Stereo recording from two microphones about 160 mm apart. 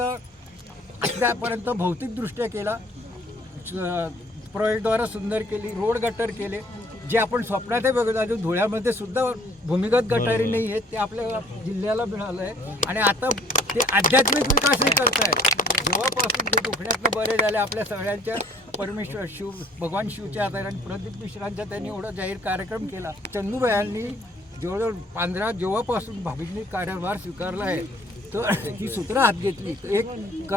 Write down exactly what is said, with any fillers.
त्यापर्यंत भौतिकदृष्ट्या केला, प्रवेशद्वार सुंदर केली, रोड गटर केले, जे आपण स्वप्नातही बघत आलो. धुळ्यामध्ये सुद्धा भूमिगत गटारी नाही आहेत, ते आपल्या जिल्ह्याला मिळालं आहे. आणि आता ते आध्यात्मिक विकासही करत आहेत. जेव्हापासून ते दुखण्यातनं बरे झाले, आपल्या सगळ्यांच्या परमेश्वर शिव भगवान शिवच्या आधाराने प्रदीप मिश्रांच्या त्यांनी एवढा जाहीर कार्यक्रम केला. चंदूबायांनी जवळजवळ पंधरा जेव्हापासून भाभिकनी कार्यभार स्वीकारला आहे तर ही सूत्र हात घेतली. एक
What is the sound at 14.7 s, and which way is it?
Chopping, 65° left (ahead or behind).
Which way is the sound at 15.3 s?
60° left (ahead or behind).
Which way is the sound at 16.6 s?
60° right (ahead or behind).